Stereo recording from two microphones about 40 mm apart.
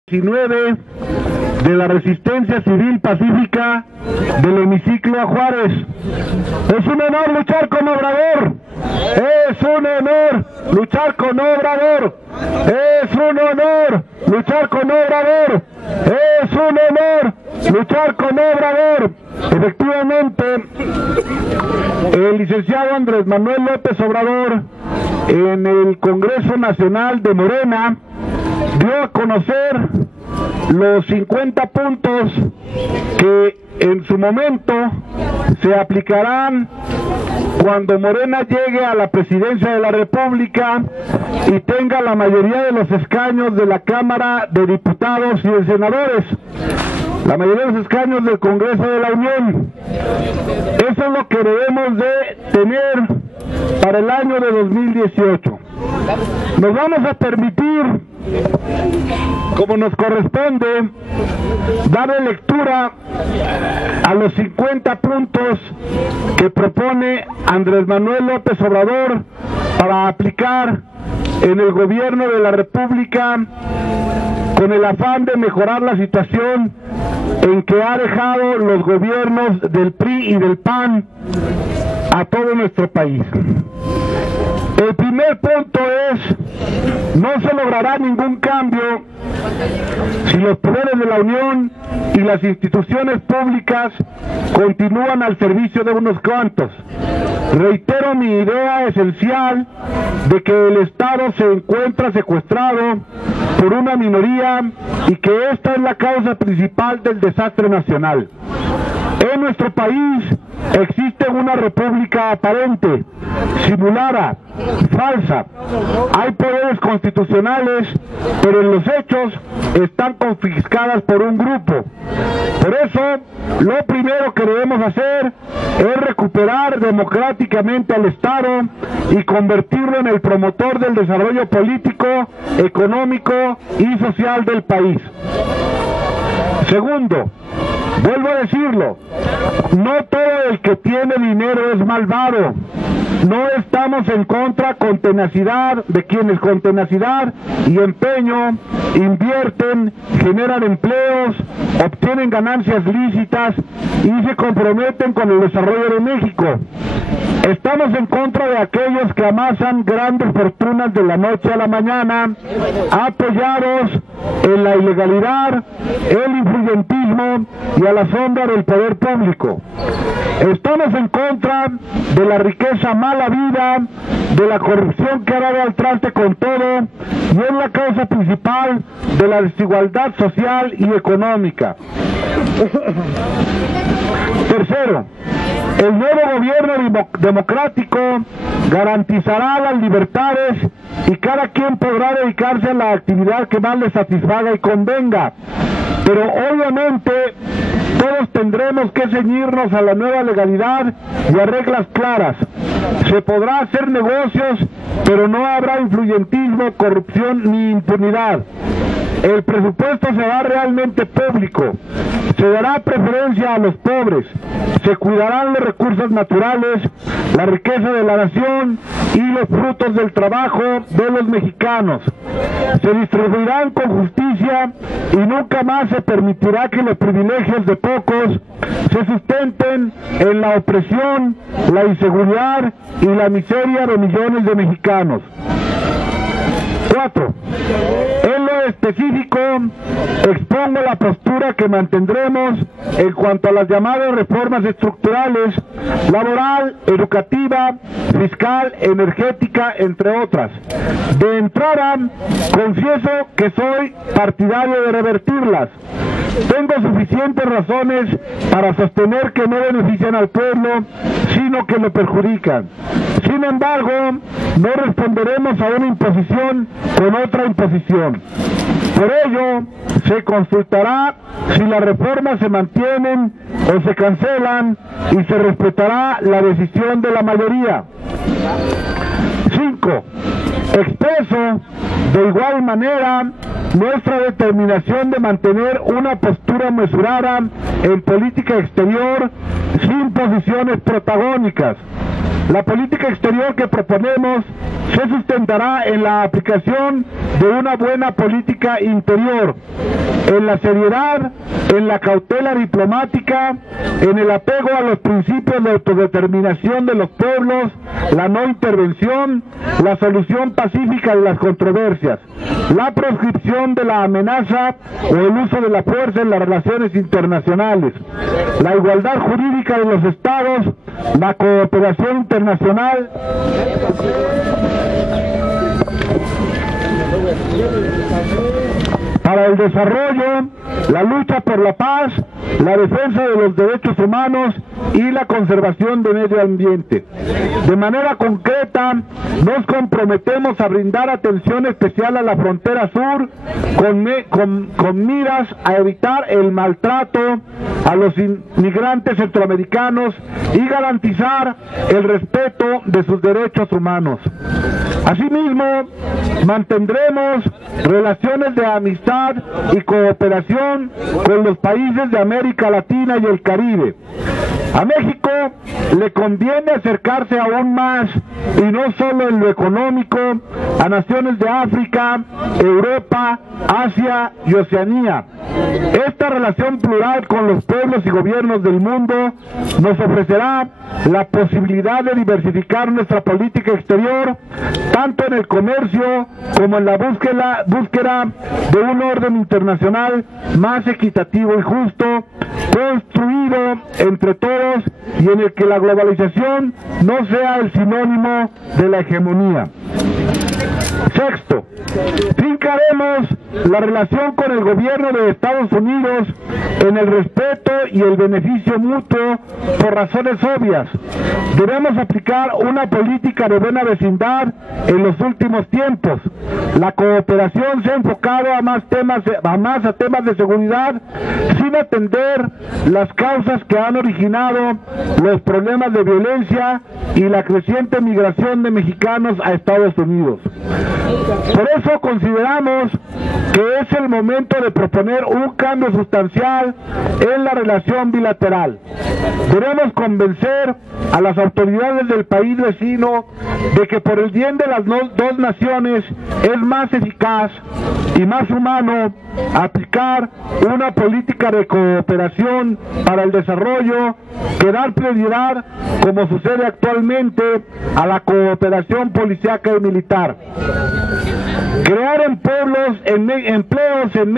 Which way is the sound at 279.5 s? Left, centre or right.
Right.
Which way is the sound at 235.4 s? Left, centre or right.
Centre.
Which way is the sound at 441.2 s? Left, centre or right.
Right.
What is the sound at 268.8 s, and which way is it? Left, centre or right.
A man's voice, right.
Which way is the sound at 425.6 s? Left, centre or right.
Right.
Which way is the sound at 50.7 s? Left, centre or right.
Right.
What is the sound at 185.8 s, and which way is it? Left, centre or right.
A man's voice, right.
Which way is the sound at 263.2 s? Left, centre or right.
Right.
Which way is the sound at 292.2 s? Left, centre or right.
Centre.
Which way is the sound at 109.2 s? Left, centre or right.
Right.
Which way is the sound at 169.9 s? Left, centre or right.
Centre.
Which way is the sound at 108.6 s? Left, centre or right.
Right.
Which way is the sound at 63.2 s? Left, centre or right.
Centre.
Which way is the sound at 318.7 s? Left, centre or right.
Right.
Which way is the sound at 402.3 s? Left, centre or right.
Right.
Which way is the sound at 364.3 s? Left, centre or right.
Right.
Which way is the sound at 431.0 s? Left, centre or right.
Centre.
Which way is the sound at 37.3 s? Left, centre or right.
Right.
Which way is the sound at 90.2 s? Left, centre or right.
Right.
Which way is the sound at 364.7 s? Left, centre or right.
Right.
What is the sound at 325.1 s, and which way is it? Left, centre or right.
Music, right.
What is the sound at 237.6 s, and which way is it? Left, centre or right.
Fireworks, centre.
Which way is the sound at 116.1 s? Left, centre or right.
Right.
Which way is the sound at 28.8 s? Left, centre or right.
Right.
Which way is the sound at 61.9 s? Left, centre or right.
Right.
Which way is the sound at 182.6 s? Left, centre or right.
Right.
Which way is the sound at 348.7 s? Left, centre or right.
Right.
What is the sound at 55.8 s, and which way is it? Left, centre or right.
Speech, centre.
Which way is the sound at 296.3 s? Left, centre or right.
Right.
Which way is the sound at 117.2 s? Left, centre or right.
Right.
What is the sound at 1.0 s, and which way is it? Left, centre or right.
Music, centre.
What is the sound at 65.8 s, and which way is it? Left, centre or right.
Speech, centre.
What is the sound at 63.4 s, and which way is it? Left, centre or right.
A man's voice, right.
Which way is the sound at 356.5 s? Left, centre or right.
Right.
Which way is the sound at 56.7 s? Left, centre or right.
Right.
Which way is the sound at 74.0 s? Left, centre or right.
Right.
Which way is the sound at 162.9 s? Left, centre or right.
Right.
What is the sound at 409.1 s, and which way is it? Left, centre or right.
Speech, right.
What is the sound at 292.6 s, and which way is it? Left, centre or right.
A man's voice, right.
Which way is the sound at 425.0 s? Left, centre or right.
Right.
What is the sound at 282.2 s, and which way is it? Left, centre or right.
A man's voice, right.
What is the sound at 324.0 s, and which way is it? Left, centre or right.
Train, centre.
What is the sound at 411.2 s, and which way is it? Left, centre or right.
Speech, right.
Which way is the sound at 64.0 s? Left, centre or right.
Right.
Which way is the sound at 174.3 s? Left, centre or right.
Right.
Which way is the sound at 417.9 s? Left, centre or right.
Right.